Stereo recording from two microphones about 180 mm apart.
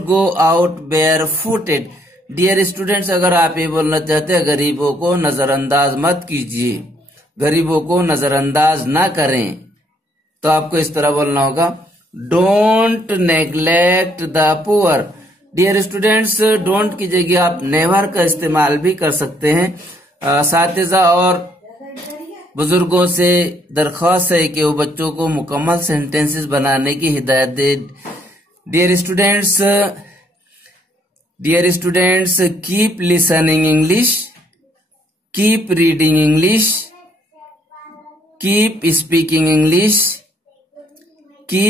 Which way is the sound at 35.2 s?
10° right (ahead or behind).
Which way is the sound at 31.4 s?
10° right (ahead or behind).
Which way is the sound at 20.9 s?
15° right (ahead or behind).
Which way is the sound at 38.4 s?
10° right (ahead or behind).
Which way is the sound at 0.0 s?
10° right (ahead or behind).